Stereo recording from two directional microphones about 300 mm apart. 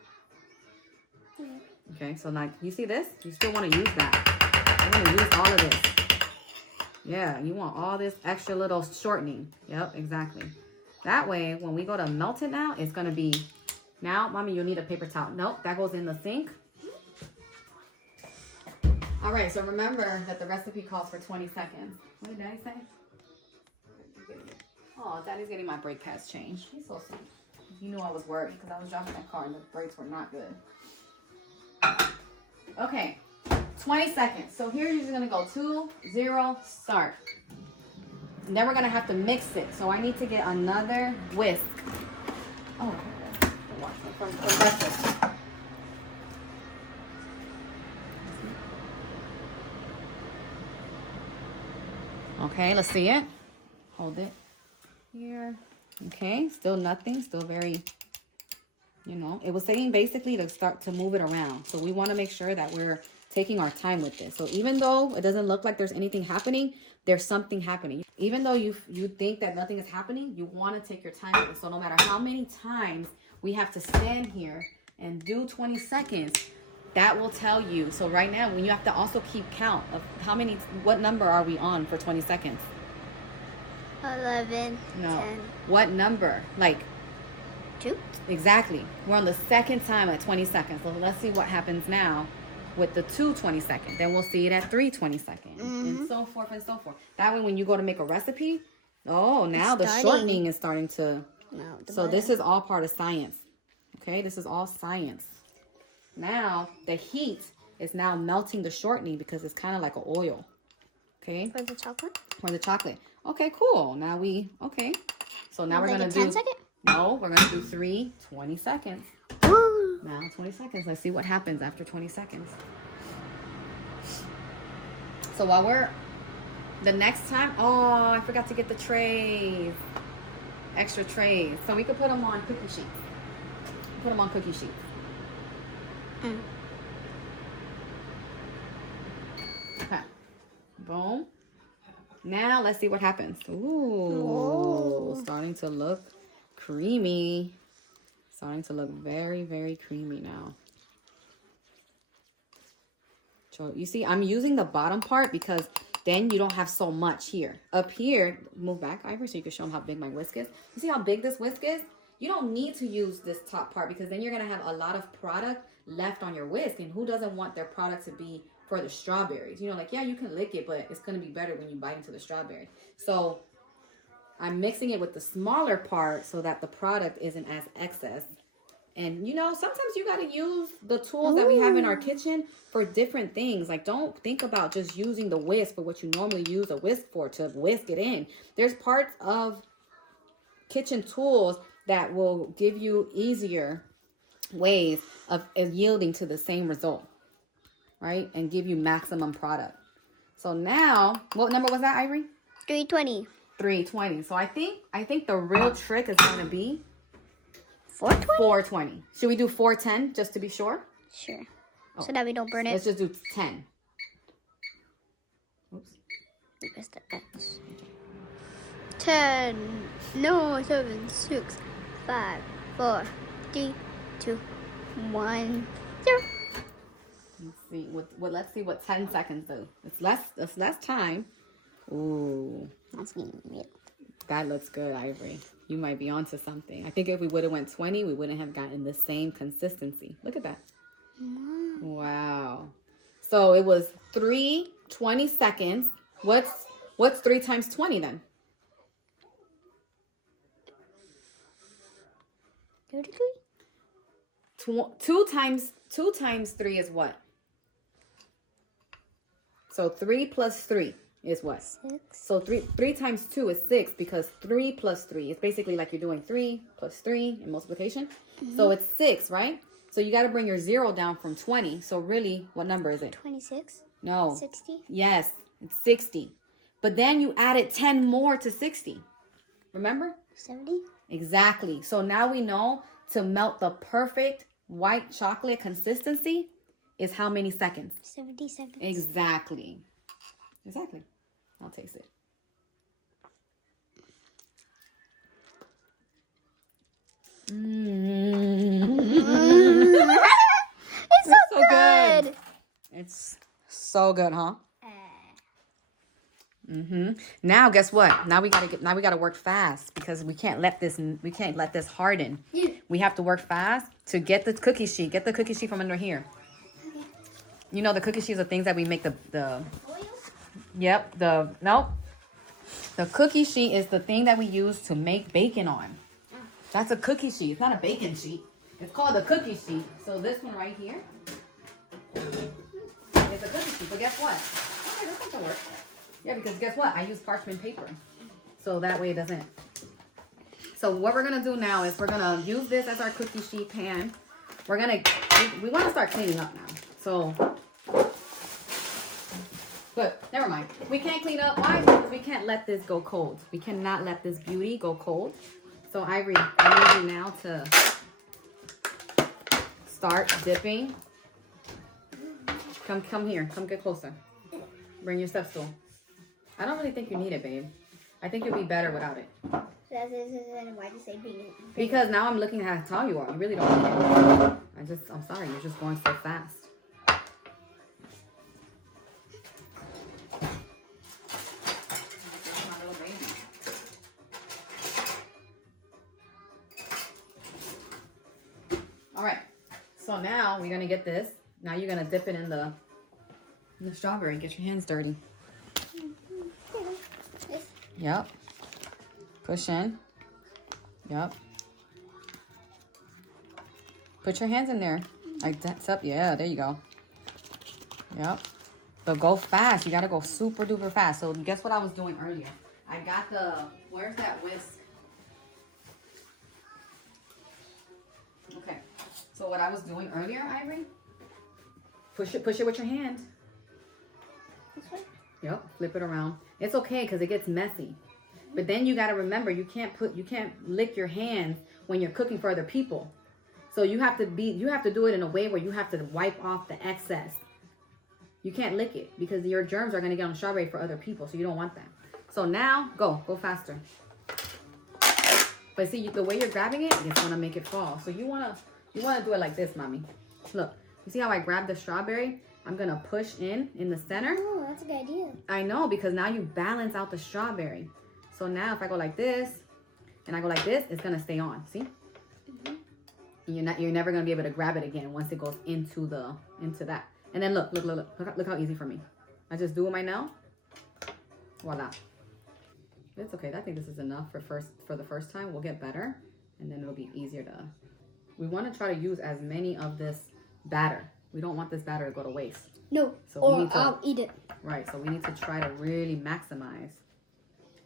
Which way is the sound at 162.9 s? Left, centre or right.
Centre.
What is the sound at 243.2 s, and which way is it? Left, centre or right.
Speech, centre.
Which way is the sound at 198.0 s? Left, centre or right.
Centre.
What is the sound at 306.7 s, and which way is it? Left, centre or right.
Speech, right.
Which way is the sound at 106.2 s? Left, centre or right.
Centre.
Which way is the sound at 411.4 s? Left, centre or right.
Centre.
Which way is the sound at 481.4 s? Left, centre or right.
Centre.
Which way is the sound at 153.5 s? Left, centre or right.
Centre.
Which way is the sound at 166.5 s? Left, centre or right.
Centre.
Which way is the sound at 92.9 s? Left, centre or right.
Right.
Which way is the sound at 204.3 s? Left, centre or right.
Centre.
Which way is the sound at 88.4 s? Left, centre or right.
Right.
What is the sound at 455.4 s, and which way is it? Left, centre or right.
Speech, centre.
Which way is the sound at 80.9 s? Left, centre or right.
Right.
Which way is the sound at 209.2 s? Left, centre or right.
Centre.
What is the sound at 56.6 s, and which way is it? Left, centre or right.
Speech, centre.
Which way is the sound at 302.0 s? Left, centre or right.
Centre.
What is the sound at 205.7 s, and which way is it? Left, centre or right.
Cutlery, centre.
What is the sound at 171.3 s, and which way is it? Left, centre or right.
Speech, centre.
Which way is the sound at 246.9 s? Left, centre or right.
Centre.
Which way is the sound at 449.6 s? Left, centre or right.
Centre.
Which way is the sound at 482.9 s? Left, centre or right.
Centre.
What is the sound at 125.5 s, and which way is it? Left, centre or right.
A woman's voice, centre.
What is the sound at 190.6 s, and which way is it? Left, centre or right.
Cutlery, centre.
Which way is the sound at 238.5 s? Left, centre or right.
Centre.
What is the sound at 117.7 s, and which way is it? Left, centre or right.
A woman's voice, right.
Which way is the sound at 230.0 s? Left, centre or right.
Right.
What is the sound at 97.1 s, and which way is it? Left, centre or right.
Speech, right.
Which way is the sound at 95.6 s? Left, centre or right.
Centre.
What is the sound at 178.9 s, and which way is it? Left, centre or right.
A woman's voice, centre.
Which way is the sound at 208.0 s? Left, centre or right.
Centre.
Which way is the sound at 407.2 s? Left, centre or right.
Centre.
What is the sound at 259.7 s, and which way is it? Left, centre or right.
A woman's voice, centre.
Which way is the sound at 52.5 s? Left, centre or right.
Right.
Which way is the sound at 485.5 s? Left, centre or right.
Centre.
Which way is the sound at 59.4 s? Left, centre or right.
Right.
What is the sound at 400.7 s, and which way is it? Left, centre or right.
Music, centre.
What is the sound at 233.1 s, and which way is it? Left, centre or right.
Speech, centre.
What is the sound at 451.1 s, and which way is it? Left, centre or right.
Speech, centre.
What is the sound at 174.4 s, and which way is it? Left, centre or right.
Speech, centre.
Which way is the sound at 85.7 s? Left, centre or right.
Right.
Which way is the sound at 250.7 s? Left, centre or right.
Right.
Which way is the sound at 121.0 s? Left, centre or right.
Right.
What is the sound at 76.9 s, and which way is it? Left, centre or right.
A woman's voice, right.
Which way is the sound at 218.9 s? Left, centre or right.
Centre.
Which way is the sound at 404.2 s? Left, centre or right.
Centre.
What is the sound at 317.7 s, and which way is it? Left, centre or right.
Speech, centre.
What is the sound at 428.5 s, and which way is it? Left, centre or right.
A woman's voice, centre.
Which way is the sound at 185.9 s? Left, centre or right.
Centre.